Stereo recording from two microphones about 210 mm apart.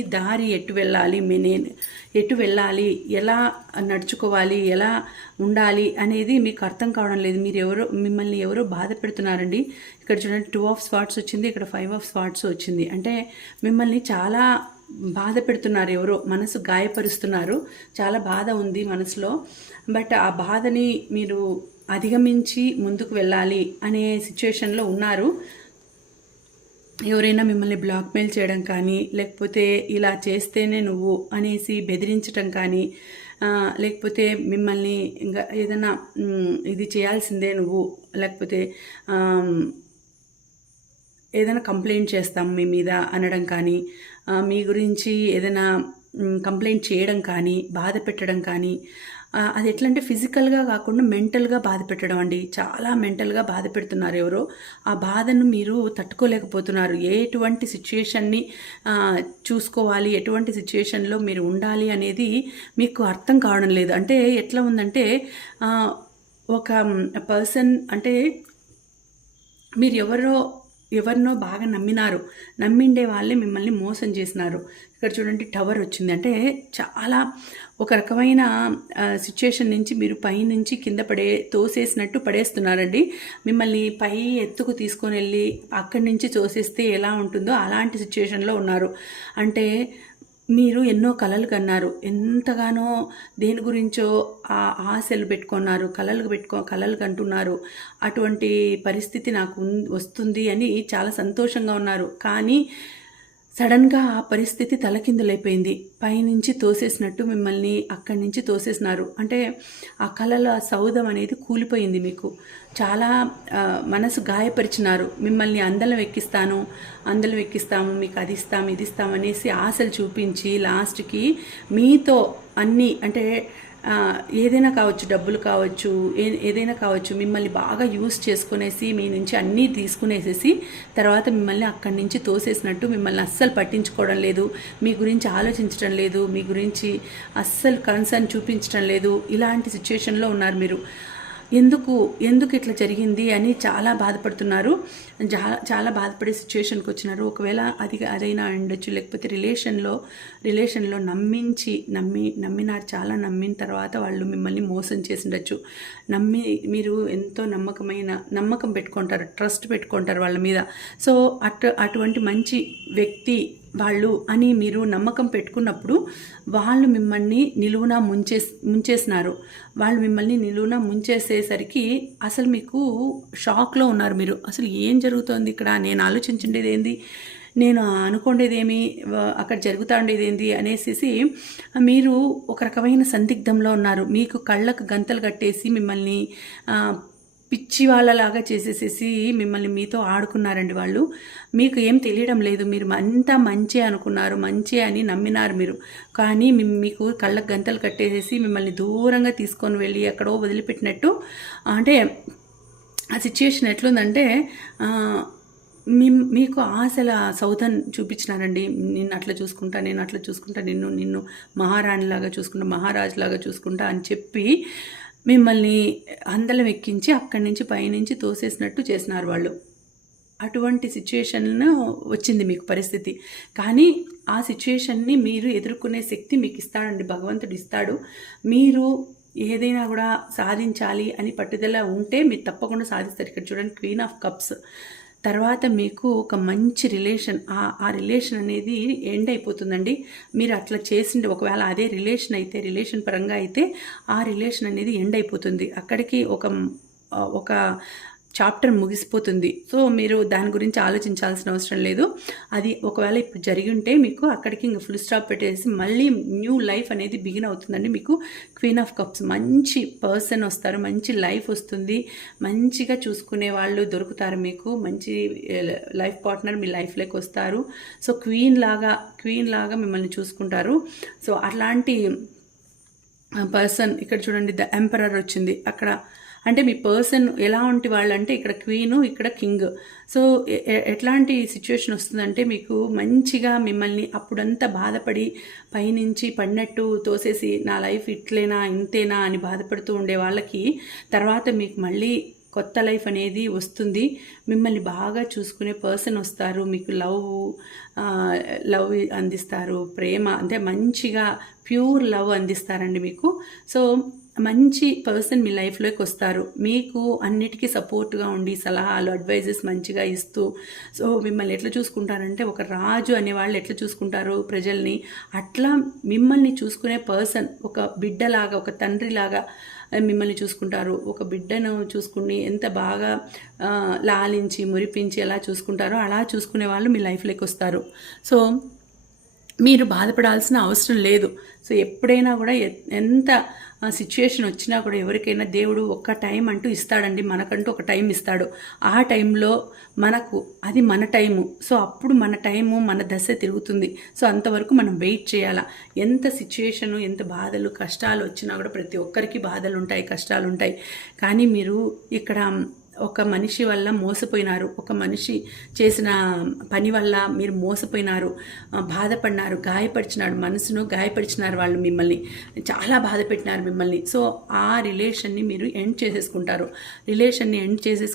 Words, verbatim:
దారి ఎటు వెళ్ళాలి, నేను ఎటు వెళ్ళాలి, ఎలా నడుచుకోవాలి, ఎలా ఉండాలి అనేది మీకు అర్థం కావడం లేదు. మీరు ఎవరో మిమ్మల్ని ఎవరో బాధ పెడుతున్నారండి. ఇక్కడ చూడండి టూ ఆఫ్ స్వార్డ్స్ వచ్చింది, ఇక్కడ ఫైవ్ ఆఫ్ స్వార్డ్స్ వచ్చింది. అంటే మిమ్మల్ని చాలా బాధ పెడుతున్నారు, ఎవరో మనసు గాయపరుస్తున్నారు, చాలా బాధ ఉంది మనసులో. బట్ ఆ బాధని మీరు అధిగమించి ముందుకు వెళ్ళాలి అనే సిచ్యువేషన్లో ఉన్నారు. ఎవరైనా మిమ్మల్ని బ్లాక్మెయిల్ చేయడం కానీ, లేకపోతే ఇలా చేస్తేనే నువ్వు అనేసి బెదిరించడం కానీ, లేకపోతే మిమ్మల్ని ఇంకా ఏదైనా ఇది చేయాల్సిందే నువ్వు, లేకపోతే ఏదైనా కంప్లైంట్ చేస్తాం మీ మీద అనడం కానీ, మీ గురించి ఏదైనా కంప్లైంట్ చేయడం కానీ, బాధ పెట్టడం కానీ, అది ఎట్లా అంటే ఫిజికల్గా కాకుండా మెంటల్గా బాధ పెట్టడం అండి. చాలా మెంటల్గా బాధ పెడుతున్నారు ఎవరో. ఆ బాధను మీరు తట్టుకోలేకపోతున్నారు. ఎటువంటి సిచ్యుయేషన్ని చూసుకోవాలి, ఎటువంటి సిచ్యుయేషన్లో మీరు ఉండాలి అనేది మీకు అర్థం కావడం లేదు. అంటే ఎట్లా ఉందంటే ఒక పర్సన్ అంటే మీరు ఎవరో ఎవరినో బాగా నమ్మినారు, నమ్మిండే వాళ్ళే మిమ్మల్ని మోసం చేసినారు. ఇక్కడ చూడండి టవర్ వచ్చింది. అంటే చాలా ఒక రకమైన సిచ్యుయేషన్ నుంచి మీరు పై నుంచి కింద పడే తోసేసినట్టు పడేస్తున్నారండి. మిమ్మల్ని పై ఎత్తుకు తీసుకొని వెళ్ళి అక్కడి నుంచి తోసేస్తే ఎలా ఉంటుందో అలాంటి సిచ్యుయేషన్లో ఉన్నారు. అంటే మీరు ఎన్నో కలలు కన్నారు, ఎంతగానో దేని గురించో ఆ ఆశలు పెట్టుకున్నారు, కలలు పెట్టుకో కలలు కంటున్నారు. అటువంటి పరిస్థితి నాకు వస్తుంది అని చాలా సంతోషంగా ఉన్నారు. కానీ సడన్గా ఆ పరిస్థితి తలకిందులైపోయింది. పైనుంచి తోసేసినట్టు మిమ్మల్ని అక్కడి నుంచి తోసేసినారు. అంటే ఆ కళల సౌధం అనేది కూలిపోయింది. మీకు చాలా మనసు గాయపరిచినారు. మిమ్మల్ని అందలం ఎక్కిస్తాను, అందలం ఎక్కిస్తాము, మీకు అది ఇస్తాము, ఇది ఇస్తాము అనేసి ఆశలు చూపించి లాస్ట్కి మీతో అన్నీ అంటే ఏదైనా కావచ్చు, డబ్బులు కావచ్చు, ఏ ఏదైనా కావచ్చు, మిమ్మల్ని బాగా యూస్ చేసుకునేసి మీ నుంచి అన్నీ తీసుకునేసేసి తర్వాత మిమ్మల్ని అక్కడి నుంచి తోసేసినట్టు మిమ్మల్ని అస్సలు పట్టించుకోవడం లేదు, మీ గురించి ఆలోచించడం లేదు, మీ గురించి అస్సలు కన్సర్న్ చూపించడం లేదు. ఇలాంటి సిచ్యుయేషన్లో ఉన్నారు మీరు. ఎందుకు ఎందుకు ఇట్లా జరిగింది అని చాలా బాధపడుతున్నారు, చాలా చాలా బాధపడే సిచ్యుయేషన్కి వచ్చినారు. ఒకవేళ అది అదైనా ఉండొచ్చు, లేకపోతే రిలేషన్లో రిలేషన్లో నమ్మించి నమ్మి నమ్మినారు చాలా నమ్మిన తర్వాత వాళ్ళు మిమ్మల్ని మోసం చేసి ఉండొచ్చు. నమ్మి మీరు ఎంతో నమ్మకమైన నమ్మకం పెట్టుకుంటారు, ట్రస్ట్ పెట్టుకుంటారు వాళ్ళ మీద. సో అటు అటువంటి మంచి వ్యక్తి వాళ్ళు అని మీరు నమ్మకం పెట్టుకున్నప్పుడు వాళ్ళు మిమ్మల్ని నిలువునా ముంచే ముంచేసినారు. వాళ్ళు మిమ్మల్ని నిలువునా ముంచేసేసరికి అసలు మీకు షాక్లో ఉన్నారు మీరు. అసలు ఏం జరుగుతోంది ఇక్కడ, నేను ఆలోచించుండేది ఏంది, నేను అనుకోండేదేమి, అక్కడ జరుగుతూ ఉండేది ఏంది అనేసి మీరు ఒక రకమైన సందిగ్ధంలో ఉన్నారు. మీకు కళ్ళకు గంతలు కట్టేసి మిమ్మల్ని పిచ్చి వాళ్ళలాగా చేసేసేసి మిమ్మల్ని మీతో ఆడుకున్నారండి వాళ్ళు. మీకు ఏం తెలియడం లేదు, మీరు అంతా మంచి అనుకున్నారు, మంచి అని నమ్మినారు మీరు. కానీ మీకు కళ్ళకు గంతలు కట్టేసేసి మిమ్మల్ని దూరంగా తీసుకొని వెళ్ళి ఎక్కడో వదిలిపెట్టినట్టు, అంటే ఆ సిచ్యుయేషన్ ఎట్లుందంటే మీ మీకు ఆశల సౌధన్ చూపించినారండి. నిన్ను అట్లా చూసుకుంటా, నేను అట్లా చూసుకుంటా, నిన్ను నిన్ను మహారాణిలాగా చూసుకుంటా, మహారాజులాగా చూసుకుంటా అని చెప్పి మిమ్మల్ని అందలం ఎక్కించి అక్కడి నుంచి పైనుంచి తోసేసినట్టు చేసినారు వాళ్ళు. అటువంటి సిచ్యుయేషన్ వచ్చింది మీకు పరిస్థితి. కానీ ఆ సిచ్యుయేషన్ని మీరు ఎదుర్కొనే శక్తి మీకు ఇస్తాడండి, భగవంతుడు ఇస్తాడు. మీరు ఏదైనా కూడా సాధించాలి అని పట్టుదల ఉంటే మీరు తప్పకుండా సాధిస్తారు. ఇక్కడ చూడండి, క్వీన్ ఆఫ్ కప్స్. తర్వాత మీకు ఒక మంచి రిలేషన్, ఆ రిలేషన్ అనేది ఎండ్ అయిపోతుందండి. మీరు అట్లా చేసిండే ఒకవేళ అదే రిలేషన్ అయితే, రిలేషన్ పరంగా అయితే ఆ రిలేషన్ అనేది ఎండ్ అయిపోతుంది. అక్కడికి ఒక ఒక చాప్టర్ ముగిసిపోతుంది. సో మీరు దాని గురించి ఆలోచించాల్సిన అవసరం లేదు. అది ఒకవేళ ఇప్పుడు జరిగి ఉంటే మీకు అక్కడికి ఇంకా ఫుల్ స్టాప్ పెట్టేసి మళ్ళీ న్యూ లైఫ్ అనేది బిగిన్ అవుతుందండి. మీకు క్వీన్ ఆఫ్ కప్స్, మంచి పర్సన్ వస్తారు, మంచి లైఫ్ వస్తుంది, మంచిగా చూసుకునే వాళ్ళు దొరుకుతారు మీకు, మంచి లైఫ్ పార్ట్నర్ మీ లైఫ్లోకి వస్తారు. సో క్వీన్ లాగా క్వీన్ లాగా మిమ్మల్ని చూసుకుంటారు. సో అట్లాంటి పర్సన్ ఇక్కడ చూడండి, ద ఎంపరర్ వచ్చింది అక్కడ. అంటే మీ పర్సన్ ఎలాంటి వాళ్ళు అంటే ఇక్కడ క్వీను, ఇక్కడ కింగ్. సో ఎట్లాంటి సిచ్యువేషన్ వస్తుందంటే మీకు మంచిగా మిమ్మల్ని అప్పుడంతా బాధపడి పైనుంచి పడినట్టు తోసేసి నా లైఫ్ ఇట్లేనా ఇంతేనా అని బాధపడుతూ ఉండే వాళ్ళకి తర్వాత మీకు మళ్ళీ కొత్త లైఫ్ అనేది వస్తుంది. మిమ్మల్ని బాగా చూసుకునే పర్సన్ వస్తారు, మీకు లవ్ లవ్ అందిస్తారు, ప్రేమ అంటే మంచిగా ప్యూర్ లవ్ అందిస్తారండి మీకు. సో మంచి పర్సన్ మీ లైఫ్లోకి వస్తారు, మీకు అన్నిటికీ సపోర్ట్గా ఉండి సలహాలు అడ్వైజెస్ మంచిగా ఇస్తూ. సో మిమ్మల్ని ఎట్లా చూసుకుంటారంటే ఒక రాజు అనేవాళ్ళు ఎట్లా చూసుకుంటారు ప్రజల్ని, అట్లా మిమ్మల్ని చూసుకునే పర్సన్ ఒక బిడ్డలాగా, ఒక తండ్రిలాగా మిమ్మల్ని చూసుకుంటారు. ఒక బిడ్డను చూసుకుని ఎంత బాగా లాలించి మురిపించి ఎలా చూసుకుంటారో అలా చూసుకునే వాళ్ళు మీ లైఫ్లోకి వస్తారు. సో మీరు బాధపడాల్సిన అవసరం లేదు. సో ఎప్పుడైనా కూడా ఎంత సిచ్యుయేషన్ వచ్చినా కూడా ఎవరికైనా దేవుడు ఒక్క టైం అంటూ ఇస్తాడండి, మనకంటూ ఒక టైం ఇస్తాడు. ఆ టైంలో మనకు అది మన టైము. సో అప్పుడు మన టైము మన దశ తిరుగుతుంది. సో అంతవరకు మనం వెయిట్ చేయాలా. ఎంత సిచ్యుయేషను, ఎంత బాధలు కష్టాలు వచ్చినా కూడా ప్రతి ఒక్కరికి బాధలు ఉంటాయి, కష్టాలు ఉంటాయి. కానీ మీరు ఇక్కడ ఒక మనిషి వల్ల మోసపోయినారు, ఒక మనిషి చేసిన పని వల్ల మీరు మోసపోయినారు, బాధపడినారు, గాయపరిచినాడు, మనసును గాయపరిచినారు వాళ్ళు, మిమ్మల్ని చాలా బాధ పెట్టినారు మిమ్మల్ని. సో ఆ రిలేషన్ని మీరు ఎండ్ చేసేసుకుంటారు. రిలేషన్ని ఎండ్ చేసేసుకు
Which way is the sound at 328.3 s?
60° right (ahead or behind).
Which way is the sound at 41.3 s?
50° right (ahead or behind).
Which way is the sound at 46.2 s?
55° right (ahead or behind).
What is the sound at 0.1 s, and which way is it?
Speech, 55° right (ahead or behind).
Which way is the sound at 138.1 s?
45° right (ahead or behind).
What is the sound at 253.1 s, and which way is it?
Speech, 50° right (ahead or behind).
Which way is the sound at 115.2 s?
50° right (ahead or behind).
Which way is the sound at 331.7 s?
50° right (ahead or behind).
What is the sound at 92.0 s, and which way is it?
A woman's voice, 50° right (ahead or behind).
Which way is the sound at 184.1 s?
50° right (ahead or behind).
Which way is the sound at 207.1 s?
50° right (ahead or behind).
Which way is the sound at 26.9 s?
50° right (ahead or behind).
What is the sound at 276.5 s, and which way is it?
Speech, 50° right (ahead or behind).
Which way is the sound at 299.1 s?
50° right (ahead or behind).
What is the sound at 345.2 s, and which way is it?
Speech, 50° right (ahead or behind).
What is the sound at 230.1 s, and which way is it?
Speech, 45° right (ahead or behind).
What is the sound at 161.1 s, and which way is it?
Speech, 50° right (ahead or behind).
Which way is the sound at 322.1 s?
50° right (ahead or behind).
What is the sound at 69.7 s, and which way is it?
Speech, 55° right (ahead or behind).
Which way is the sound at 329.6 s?
60° right (ahead or behind).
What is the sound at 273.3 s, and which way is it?
Speech, 50° right (ahead or behind).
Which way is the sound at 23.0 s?
45° right (ahead or behind).